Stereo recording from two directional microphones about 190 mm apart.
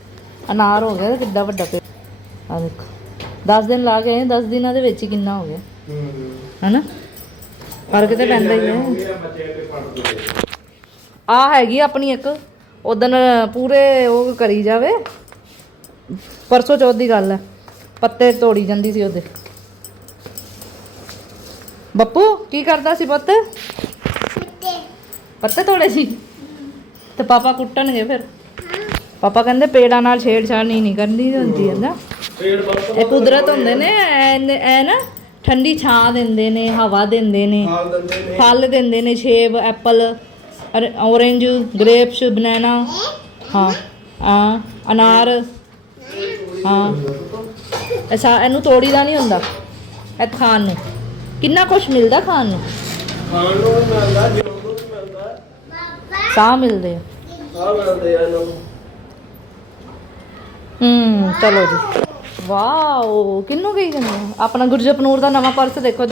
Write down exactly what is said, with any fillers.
ਅਨਾਰ ਹੋ ਗਿਆ ਕਿੱਡਾ ਵੱਡਾ ਪੇ ਆ ਦੇਖੋ ਦਸ ਦਿਨ ਲਾ ਗਏ ਦਸ ਦਿਨਾਂ ਦੇ ਵਿੱਚ ਹੀ ਕਿੰਨਾ ਹੋ ਗਿਆ ਹਨਾ ਫਰਕ ਤਾਂ ਪੈਂਦਾ ਹੀ ਹੈ ਆ ਹੈਗੀ ਆਪਣੀ ਇੱਕ ਉਦਣ ਪੂਰੇ ਉਹ ਕਰੀ ਜਾਵੇ ਪਰਸੋਂ ਚੌਥ ਦੀ ਗੱਲ ਹੈ ਪੱਤੇ ਤੋੜੀ ਜਾਂਦੀ ਸੀ ਉਹਦੇ ਬੱਪੂ ਕੀ ਕਰਦਾ ਸੀ ਪੁੱਤ ਪੱਤੇ ਤੋੜੇ ਸੀ ਤੇ ਪਾਪਾ ਕੁੱਟਣਗੇ ਫਿਰ ਪਾਪਾ ਕਹਿੰਦੇ ਪੇੜਾਂ ਨਾਲ ਛੇੜਛਾੜ ਨਹੀਂ ਨਹੀਂ ਕਰਨੀ ਹੁੰਦੀ ਹੈ ਨਾ ਇਹ ਕੁਦਰਤ ਹੁੰਦੇ ਨੇ ਐ ਨਾ ਠੰਡੀ ਛਾਂ ਦਿੰਦੇ ਨੇ ਹਵਾ ਦਿੰਦੇ ਨੇ ਫਲ ਦਿੰਦੇ ਨੇ ਸੇਬ ਐਪਲ ਔਰੇਂਜ ਗ੍ਰੇਪਸ ਬਨਾਨਾ ਹਾਂ ਹਾਂ ਅਨਾਰ ਹਾਂ ਐਸਾ ਇਹਨੂੰ ਤੋੜੀ ਦਾ ਨਹੀਂ ਹੁੰਦਾ ਇਹ ਖਾਣ ਨੂੰ ਕਿੰਨਾ ਕੁਛ ਮਿਲਦਾ ਖਾਣ ਨੂੰ ਖਾਣ ਨੂੰ ਮਿਲਦਾ ਜੀਵਨ ਨੂੰ ਮਿਲਦਾ ਸਾਹ ਮਿਲਦੇ ਆ ਸਾਹ ਮਿਲਦੇ ਆ ਇਹਨੂੰ ਹੂੰ ਚਲੋ ਜੀ ਵਾਓ ਕਿੰਨੂੰ ਗਈ ਜਾਂਦੇ ਆਪਣਾ ਗੁਰਜਪਨੂਰ ਦਾ ਨਵਾਂ ਪਰਸ ਦੇਖੋ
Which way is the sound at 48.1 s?
30° left (ahead or behind).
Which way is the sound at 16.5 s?
15° right (ahead or behind).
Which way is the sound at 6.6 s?
45° left (ahead or behind).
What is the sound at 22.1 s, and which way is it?
A woman's voice, 20° right (ahead or behind).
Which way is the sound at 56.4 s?
15° left (ahead or behind).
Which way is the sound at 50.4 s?
40° left (ahead or behind).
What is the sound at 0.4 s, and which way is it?
A woman's voice, 15° left (ahead or behind).